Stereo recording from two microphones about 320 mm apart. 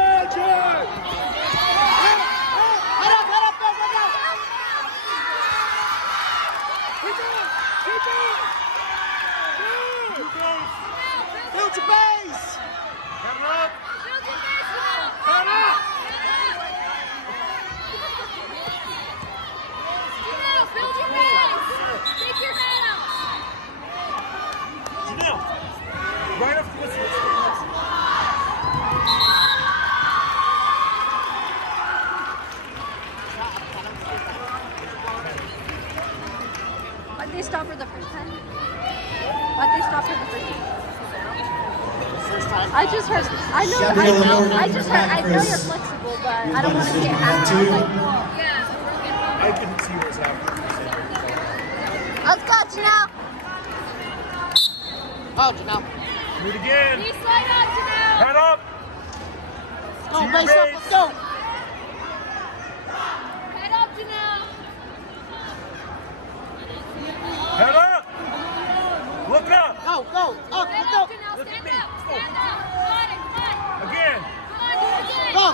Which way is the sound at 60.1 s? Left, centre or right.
Centre.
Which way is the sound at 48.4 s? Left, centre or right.
Left.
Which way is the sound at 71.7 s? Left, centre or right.
Left.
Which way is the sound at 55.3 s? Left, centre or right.
Centre.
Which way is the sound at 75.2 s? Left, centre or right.
Centre.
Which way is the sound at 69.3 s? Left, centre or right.
Left.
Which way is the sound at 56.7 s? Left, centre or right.
Left.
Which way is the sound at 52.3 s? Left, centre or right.
Centre.